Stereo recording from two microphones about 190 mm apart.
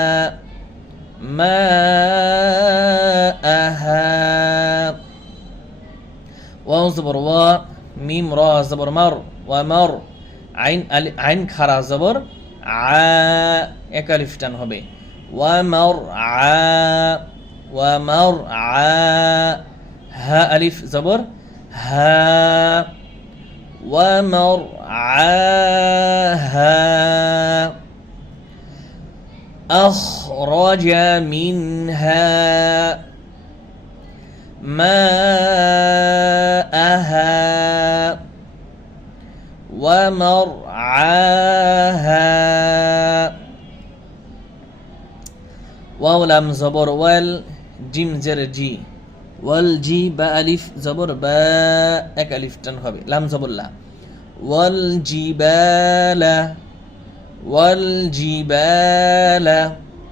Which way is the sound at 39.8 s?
20° left (ahead or behind).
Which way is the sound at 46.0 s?
20° left (ahead or behind).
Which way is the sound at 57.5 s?
20° left (ahead or behind).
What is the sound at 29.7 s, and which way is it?
Mantra, 20° left (ahead or behind).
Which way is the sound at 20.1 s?
15° left (ahead or behind).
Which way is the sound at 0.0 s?
15° left (ahead or behind).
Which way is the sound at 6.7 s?
15° left (ahead or behind).